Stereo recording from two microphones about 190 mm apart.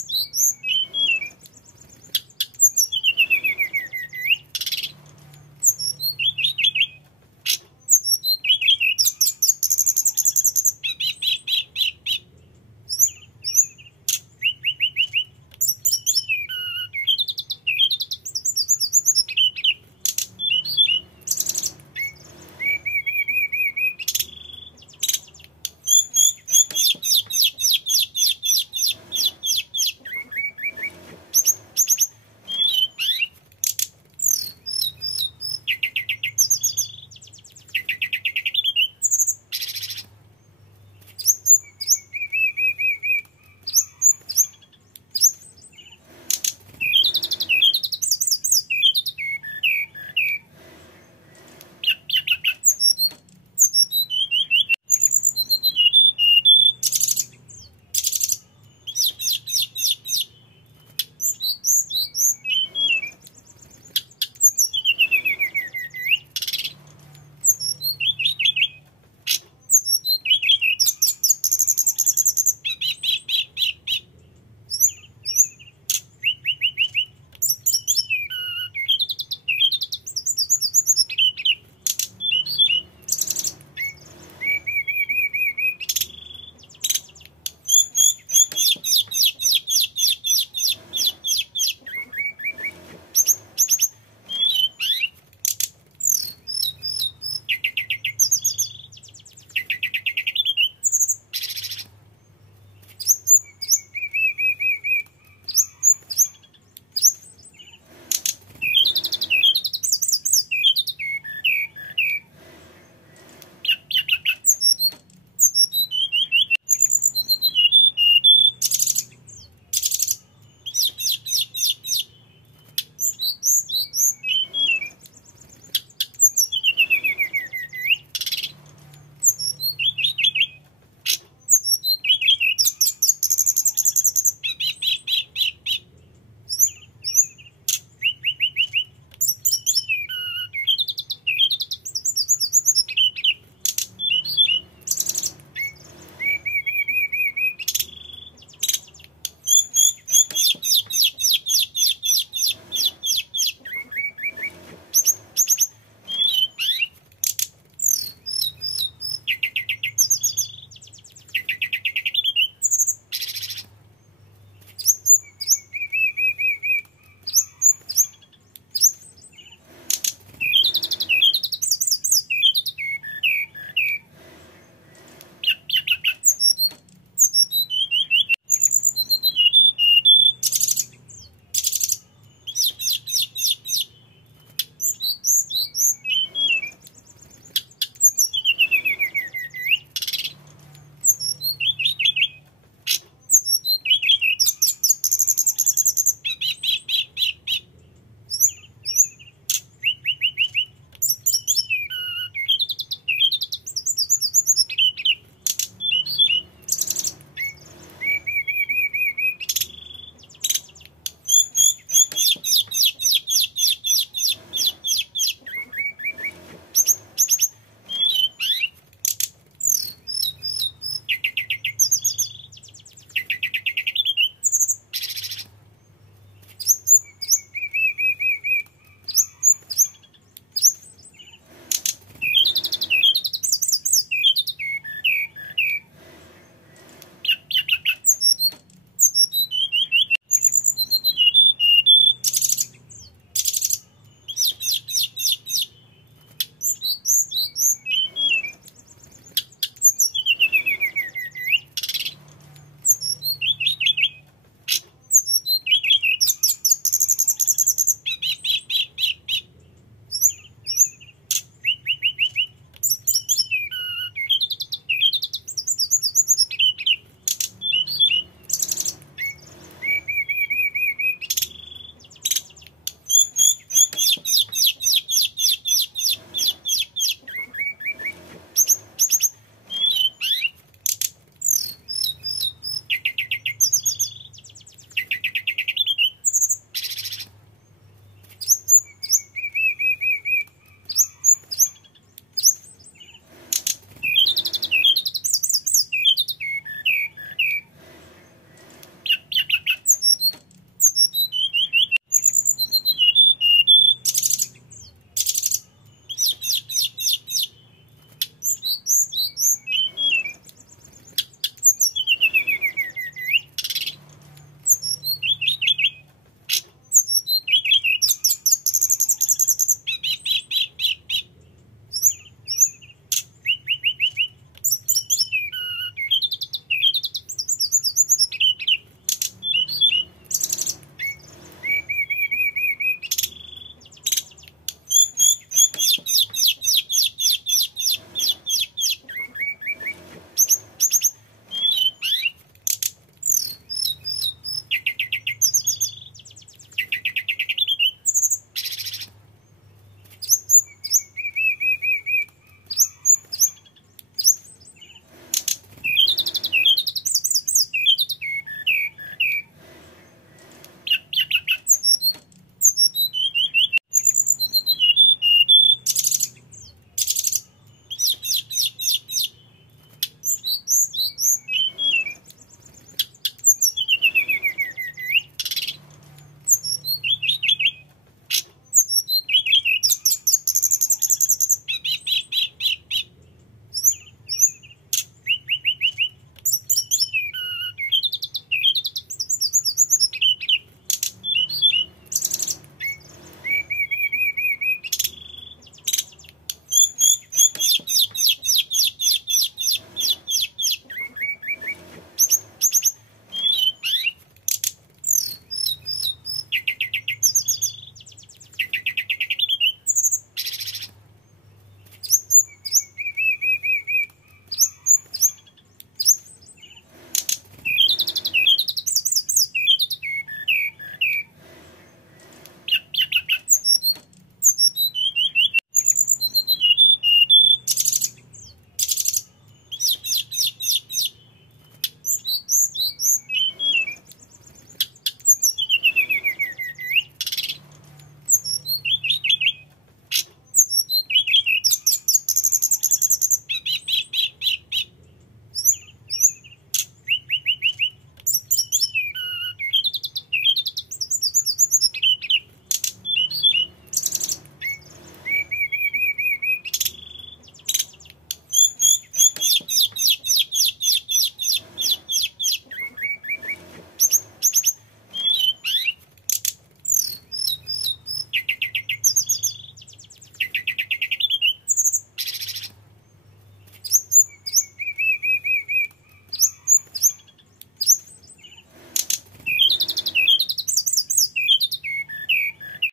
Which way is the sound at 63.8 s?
40° right (ahead or behind).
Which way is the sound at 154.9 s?
35° right (ahead or behind).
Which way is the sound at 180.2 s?
40° right (ahead or behind).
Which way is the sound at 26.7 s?
35° right (ahead or behind).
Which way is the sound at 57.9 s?
40° right (ahead or behind).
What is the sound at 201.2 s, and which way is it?
Chirp, 40° right (ahead or behind).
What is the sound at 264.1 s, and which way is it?
Chirp, 40° right (ahead or behind).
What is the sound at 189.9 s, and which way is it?
Bird, 40° right (ahead or behind).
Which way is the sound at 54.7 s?
Centre (ahead or behind).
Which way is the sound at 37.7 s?
35° right (ahead or behind).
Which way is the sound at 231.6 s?
35° right (ahead or behind).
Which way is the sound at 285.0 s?
35° right (ahead or behind).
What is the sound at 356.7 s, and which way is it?
Bird, 35° right (ahead or behind).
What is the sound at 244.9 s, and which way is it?
Bird, 40° right (ahead or behind).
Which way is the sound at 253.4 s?
35° right (ahead or behind).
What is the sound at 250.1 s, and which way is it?
Chirp, 40° right (ahead or behind).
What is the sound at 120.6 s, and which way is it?
Bird, 40° right (ahead or behind).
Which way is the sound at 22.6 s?
40° right (ahead or behind).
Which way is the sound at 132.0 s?
40° right (ahead or behind).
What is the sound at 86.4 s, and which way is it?
Bird, 40° right (ahead or behind).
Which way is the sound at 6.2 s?
35° right (ahead or behind).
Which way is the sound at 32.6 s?
35° right (ahead or behind).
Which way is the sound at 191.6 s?
35° right (ahead or behind).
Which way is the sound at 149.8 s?
35° right (ahead or behind).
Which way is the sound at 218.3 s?
35° right (ahead or behind).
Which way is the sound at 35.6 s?
35° right (ahead or behind).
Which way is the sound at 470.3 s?
35° right (ahead or behind).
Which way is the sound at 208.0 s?
35° right (ahead or behind).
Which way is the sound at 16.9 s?
40° right (ahead or behind).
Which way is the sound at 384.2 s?
40° right (ahead or behind).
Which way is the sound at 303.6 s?
40° right (ahead or behind).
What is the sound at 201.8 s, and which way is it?
Bird, 40° right (ahead or behind).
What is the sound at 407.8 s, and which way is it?
Chirp, 5° left (ahead or behind).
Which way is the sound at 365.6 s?
40° right (ahead or behind).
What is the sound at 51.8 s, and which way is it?
Bird, 40° right (ahead or behind).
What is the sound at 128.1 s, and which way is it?
Bird, 40° right (ahead or behind).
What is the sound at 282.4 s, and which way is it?
Chirp, 35° right (ahead or behind).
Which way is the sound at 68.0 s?
35° right (ahead or behind).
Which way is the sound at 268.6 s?
35° right (ahead or behind).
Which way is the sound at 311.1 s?
40° right (ahead or behind).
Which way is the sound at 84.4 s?
35° right (ahead or behind).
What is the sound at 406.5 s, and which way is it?
Chirp, 35° right (ahead or behind).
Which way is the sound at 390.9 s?
40° right (ahead or behind).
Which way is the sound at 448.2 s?
40° right (ahead or behind).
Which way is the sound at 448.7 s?
40° right (ahead or behind).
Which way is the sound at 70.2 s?
40° right (ahead or behind).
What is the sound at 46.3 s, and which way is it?
Chirp, 35° right (ahead or behind).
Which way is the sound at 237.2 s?
40° right (ahead or behind).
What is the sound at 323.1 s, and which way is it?
Bird, 35° right (ahead or behind).